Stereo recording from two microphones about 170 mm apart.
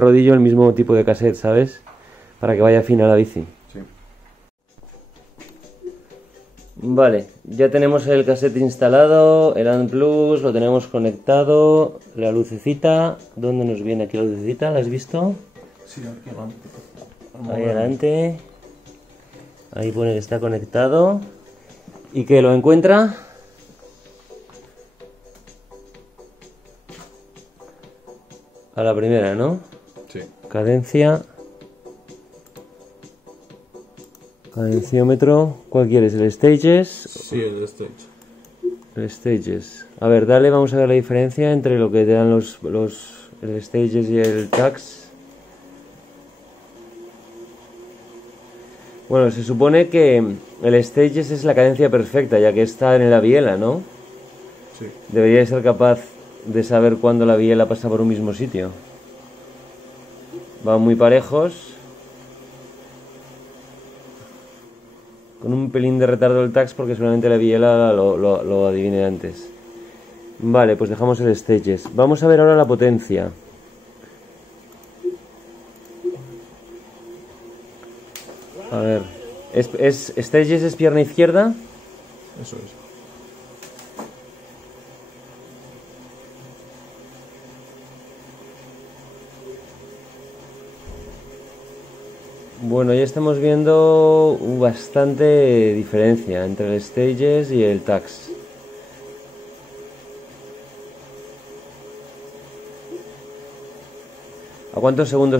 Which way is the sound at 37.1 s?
65° right (ahead or behind).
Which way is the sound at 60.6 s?
5° left (ahead or behind).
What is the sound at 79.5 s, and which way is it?
A man's voice, 5° left (ahead or behind).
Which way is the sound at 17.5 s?
Centre (ahead or behind).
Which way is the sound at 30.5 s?
5° left (ahead or behind).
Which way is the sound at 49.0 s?
5° left (ahead or behind).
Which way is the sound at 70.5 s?
10° left (ahead or behind).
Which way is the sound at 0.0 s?
10° right (ahead or behind).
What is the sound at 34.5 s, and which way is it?
Speech, 20° left (ahead or behind).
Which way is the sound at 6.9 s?
5° right (ahead or behind).